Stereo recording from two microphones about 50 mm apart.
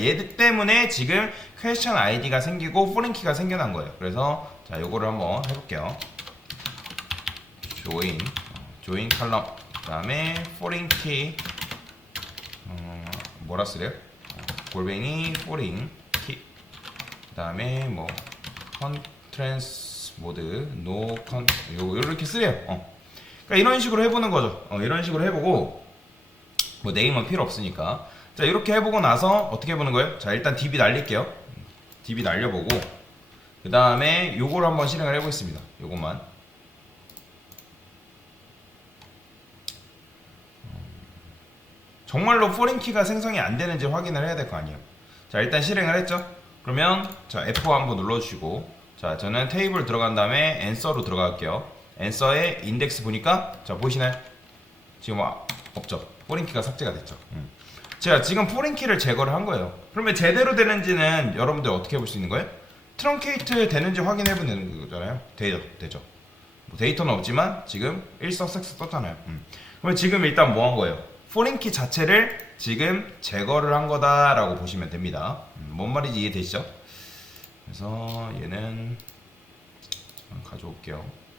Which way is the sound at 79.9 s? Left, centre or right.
Centre.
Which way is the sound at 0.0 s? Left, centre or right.
Centre.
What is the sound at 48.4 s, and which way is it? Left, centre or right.
Speech, left.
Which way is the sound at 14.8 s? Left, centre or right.
Centre.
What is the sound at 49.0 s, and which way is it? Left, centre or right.
A man's voice, centre.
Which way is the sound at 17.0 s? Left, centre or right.
Centre.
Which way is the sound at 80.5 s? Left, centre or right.
Centre.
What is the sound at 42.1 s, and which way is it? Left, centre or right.
A man's voice, centre.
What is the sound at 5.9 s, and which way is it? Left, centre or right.
Typing, centre.